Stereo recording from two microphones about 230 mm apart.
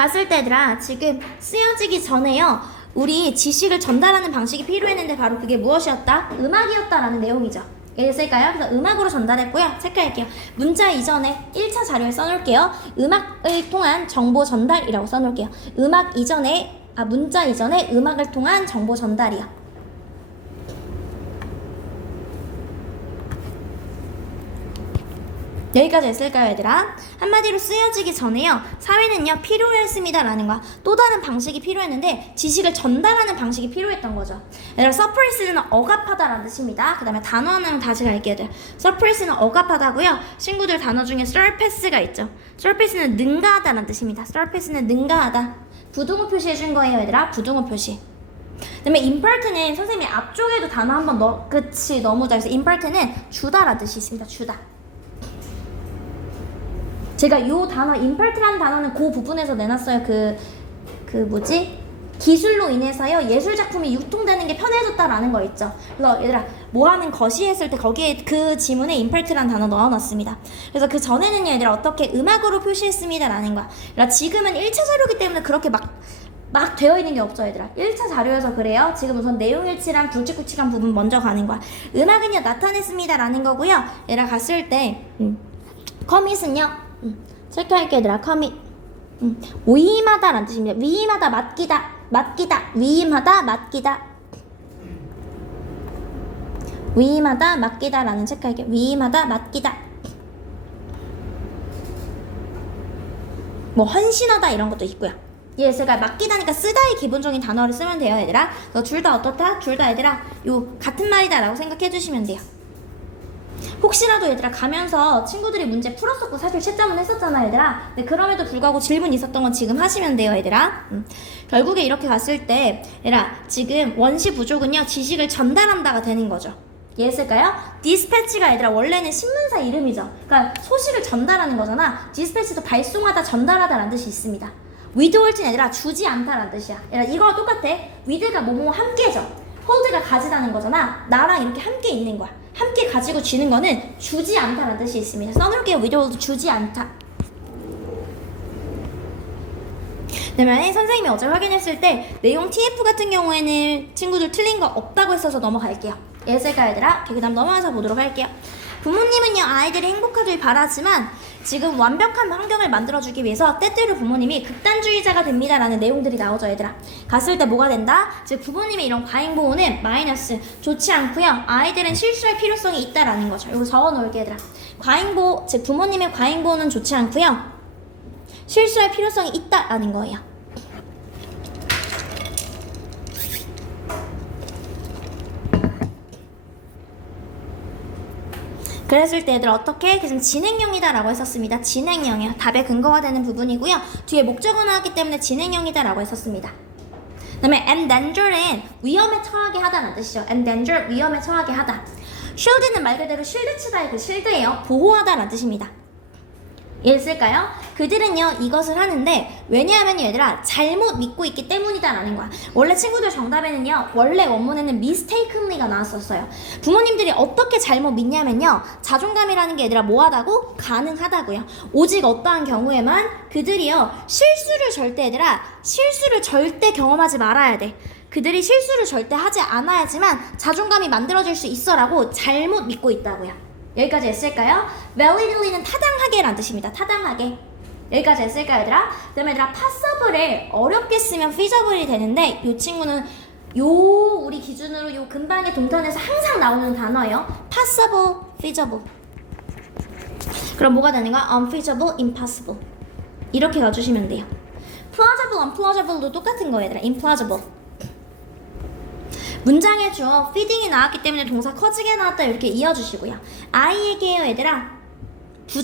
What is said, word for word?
봤을 때 얘들아, 지금 쓰여지기 전에요, 우리 지식을 전달하는 방식이 필요했는데 바로 그게 무엇이었다? 음악이었다라는 내용이죠. 이해됐을까요? 그래서 음악으로 전달했고요. 체크할게요. 문자 이전에 일 차 자료에 써놓을게요. 음악을 통한 정보 전달이라고 써놓을게요. 음악 이전에, 아 문자 이전에 음악을 통한 정보 전달이요. 여기까지 했을까요, 얘들아? 한마디로 쓰여지기 전에요, 사회는요 필요했습니다 라는 거야. 또 다른 방식이 필요했는데 지식을 전달하는 방식이 필요했던 거죠. 얘들아, suppress는 억압하다라는 뜻입니다. 그 다음에 단어 하나는 다시 갈게요. 얘들. suppress는 억압하다고요. 친구들 단어 중에 surpass가 있죠. surpass는 능가하다라는 뜻입니다. surpass는 능가하다. 부등호 표시해준 거예요, 얘들아. 부등호 표시. 그 다음에 impart는 선생님이 앞쪽에도 단어 한번 넣어. 그치, 너무 잘했어. impart는 주다라는 뜻이 있습니다. 주다. 제가 요 단어, impart라는 단어는 그 부분에서 내놨어요. 그, 그 뭐지? 기술로 인해서요, 예술작품이 유통되는 게 편해졌다라는 거 있죠. 그래서 얘들아, 뭐 하는 것이 했을 때 거기에 그 지문에 impart라는 단어 넣어놨습니다. 그래서 그 전에는요, 얘들아, 어떻게 음악으로 표시했습니다 라는 거야. 얘들아, 지금은 일 차 자료이기 때문에 그렇게 막, 막 되어 있는 게 없죠, 얘들아. 일 차 자료여서 그래요. 지금 우선 내용일치랑 굵직굵직한 부분 먼저 가는 거야. 음악은요, 나타냈습니다 라는 거고요. 얘들아, 갔을 때, 음, commit은요, 음, 체크할게, 얘들아. commit. 음, 위임하다 라는 뜻입니다. 위임하다, 맡기다, 맡기다, 위임하다, 맡기다. 위임하다, 맡기다 라는 체크할게. 위임하다, 맡기다. 뭐, 헌신하다 이런 것도 있고요. 예, 제가 맡기다니까 쓰다의 기본적인 단어를 쓰면 돼요, 얘들아. 너 둘 다 어떻다? 둘 다 얘들아, 요, 같은 말이다 라고 생각해 주시면 돼요. 혹시라도 얘들아, 가면서 친구들이 문제 풀었었고 사실 채점은 했었잖아, 얘들아. 근데 그럼에도 불구하고 질문 있었던 건 지금 하시면 돼요, 얘들아. 음. 결국에 이렇게 갔을 때 얘들아, 지금 원시 부족은요, 지식을 전달한다가 되는 거죠. 이해했을까요? dispatch가 얘들아, 원래는 신문사 이름이죠. 그러니까 소식을 전달하는 거잖아. dispatch도 발송하다, 전달하다 라는 뜻이 있습니다. withhold는 얘들아, 주지 않다 라는 뜻이야. 얘들아, 이거랑 똑같아. with가 뭐뭐 함께죠. hold가 가지다는 거잖아. 나랑 이렇게 함께 있는 거야. 함께 가지고 쥐는 거는 주지 않다라는 뜻이 있습니다. 써놓을게요. withhold, 주지 않다. 그러면 선생님이 어제 확인했을 때 내용 티에프 같은 경우에는 친구들 틀린 거 없다고 했어서 넘어갈게요. 예술가 얘들아. 그 다음 넘어가서 보도록 할게요. 부모님은요, 아이들이 행복하길 바라지만 지금 완벽한 환경을 만들어주기 위해서 때때로 부모님이 극단주의자가 됩니다 라는 내용들이 나오죠, 얘들아. 갔을 때 뭐가 된다? 즉 부모님의 이런 과잉보호는 마이너스, 좋지 않고요, 아이들은 실수할 필요성이 있다라는 거죠. 이거 적어놓을게, 얘들아. 과잉보호, 즉 부모님의 과잉보호는 좋지 않고요, 실수할 필요성이 있다라는 거예요. 그랬을 때 얘들 어떻게? 그래서 진행형이다 라고 했었습니다. 진행형이요. 답의 근거가 되는 부분이고요. 뒤에 목적어 나왔기 때문에 진행형이다 라고 했었습니다. 그 다음에 endanger는 위험에 처하게 하다라는 뜻이죠. endanger, 위험에 처하게 하다. shield는 말 그대로 실드치다의 그 실드예요. 보호하다라는 뜻입니다. 이해했을까요? 그들은요, 이것을 하는데 왜냐하면 얘들아, 잘못 믿고 있기 때문이다 라는 거야. 원래 친구들 정답에는요, 원래 원문에는 mistakenly가 나왔었어요. 부모님들이 어떻게 잘못 믿냐면요, 자존감이라는 게 얘들아 뭐하다고? 가능하다고요. 오직 어떠한 경우에만 그들이요, 실수를 절대 얘들아, 실수를 절대 경험하지 말아야 돼. 그들이 실수를 절대 하지 않아야지만 자존감이 만들어질 수 있어 라고 잘못 믿고 있다고요. 여기까지 했을까요? validly는 타당하게 라는 뜻입니다. 타당하게. 여기까지 했을까요, 얘들아? 그 다음에 얘들아, passable을 어렵게 쓰면 feasible이 되는데 이 친구는 요 우리 기준으로 요 근방의 동탄에서 항상 나오는 단어예요. passable, feasible. 그럼 뭐가 되는 거야? unfeasible, impossible. 이렇게 가주시면 돼요. plausible, unplausible도 똑같은 거예요, 얘들아. implausible. 문장의 주어 feeding이 나왔기 때문에 동사 커지게 나왔다 이렇게 이어주시고요. 아이에게요, 얘들아.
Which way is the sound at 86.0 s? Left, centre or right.
Right.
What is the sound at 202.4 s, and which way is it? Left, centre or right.
A woman's voice, right.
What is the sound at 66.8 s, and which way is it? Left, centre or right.
A woman's voice, right.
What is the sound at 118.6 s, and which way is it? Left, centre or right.
A woman's voice, right.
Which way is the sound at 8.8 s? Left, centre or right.
Right.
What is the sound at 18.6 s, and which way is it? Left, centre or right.
A woman's voice, right.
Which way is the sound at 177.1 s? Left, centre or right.
Right.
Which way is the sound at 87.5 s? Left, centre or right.
Centre.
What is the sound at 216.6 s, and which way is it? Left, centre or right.
A woman's voice, right.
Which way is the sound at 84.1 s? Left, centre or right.
Right.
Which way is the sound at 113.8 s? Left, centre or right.
Right.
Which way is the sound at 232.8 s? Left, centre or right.
Right.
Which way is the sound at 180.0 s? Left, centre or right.
Right.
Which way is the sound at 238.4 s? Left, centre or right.
Right.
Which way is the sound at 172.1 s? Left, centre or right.
Right.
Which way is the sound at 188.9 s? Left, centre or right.
Right.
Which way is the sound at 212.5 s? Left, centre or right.
Right.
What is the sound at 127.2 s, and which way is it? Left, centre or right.
A woman's voice, right.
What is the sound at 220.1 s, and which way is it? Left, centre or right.
A woman's voice, right.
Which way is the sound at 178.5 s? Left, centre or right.
Right.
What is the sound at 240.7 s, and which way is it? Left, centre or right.
A woman's voice, right.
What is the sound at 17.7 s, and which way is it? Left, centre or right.
A woman's voice, right.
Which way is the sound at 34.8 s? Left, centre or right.
Right.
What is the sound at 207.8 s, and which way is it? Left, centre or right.
A woman's voice, right.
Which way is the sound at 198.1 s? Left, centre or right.
Right.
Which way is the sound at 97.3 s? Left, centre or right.
Centre.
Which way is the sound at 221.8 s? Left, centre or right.
Right.